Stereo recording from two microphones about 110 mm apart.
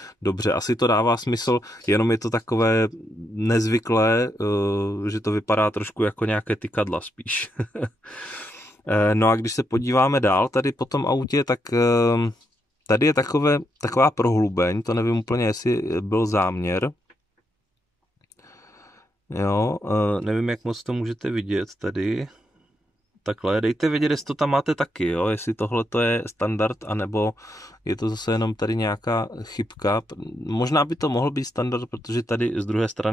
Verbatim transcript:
dobře, asi to dává smysl, jenom je to takové nezvyklé, že to vypadá trošku jako nějaké tykadla spíš. No a když se podíváme dál tady po tom autě, tak tady je takové, taková prohlubeň, to nevím úplně, jestli byl záměr. Jo, nevím, jak moc to můžete vidět tady. Takhle, dejte vědět, jestli to tam máte taky, jo? Jestli tohle to je standard, anebo je to zase jenom tady nějaká chybka. Možná by to mohl být standard, protože tady z druhé strany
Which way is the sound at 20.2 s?
Centre (ahead or behind).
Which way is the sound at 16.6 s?
25° left (ahead or behind).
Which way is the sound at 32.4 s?
10° left (ahead or behind).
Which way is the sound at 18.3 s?
30° left (ahead or behind).